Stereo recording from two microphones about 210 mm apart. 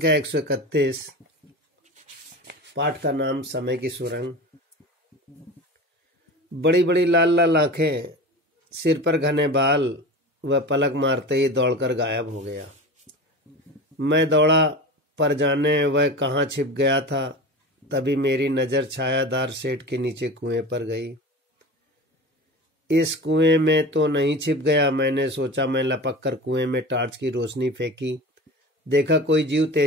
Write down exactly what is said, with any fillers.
एक सौ इकतीस पाठ का नाम समय की सुरंग। बड़ी बड़ी लाल लाल आंखें, सिर पर घने बाल, वह पलक मारते ही दौड़कर गायब हो गया। मैं दौड़ा पर जाने वह कहाँ छिप गया था। तभी मेरी नजर छायादार शेड के नीचे कुएं पर गई। इस कुएं में तो नहीं छिप गया, मैंने सोचा। मैं लपक कर कुएं में टार्च की रोशनी फेंकी, देखा कोई जीव तेज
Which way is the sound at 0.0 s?
55° right (ahead or behind).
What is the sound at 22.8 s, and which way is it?
Speech, 60° right (ahead or behind).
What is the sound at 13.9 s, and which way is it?
Speech, 55° right (ahead or behind).